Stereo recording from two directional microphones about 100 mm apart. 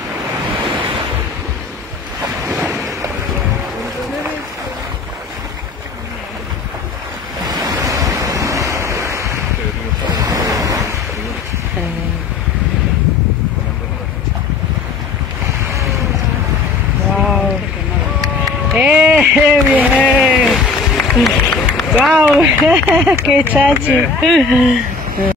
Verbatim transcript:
¡Eh, bien! ¡Wow! ¡Qué chachi!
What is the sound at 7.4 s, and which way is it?
Waves, 40° right (ahead or behind).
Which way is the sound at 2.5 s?
10° right (ahead or behind).